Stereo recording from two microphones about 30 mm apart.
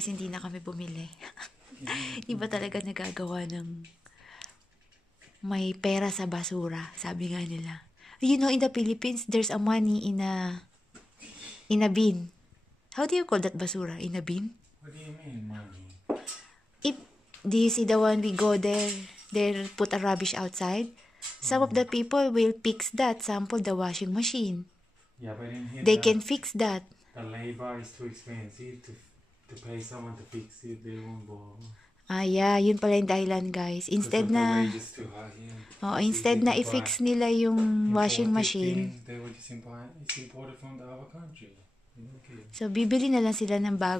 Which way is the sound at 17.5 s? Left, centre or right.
Centre.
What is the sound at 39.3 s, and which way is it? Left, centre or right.
Speech, right.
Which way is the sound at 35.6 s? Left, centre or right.
Centre.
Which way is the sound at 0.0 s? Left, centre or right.
Centre.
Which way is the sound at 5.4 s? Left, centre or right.
Centre.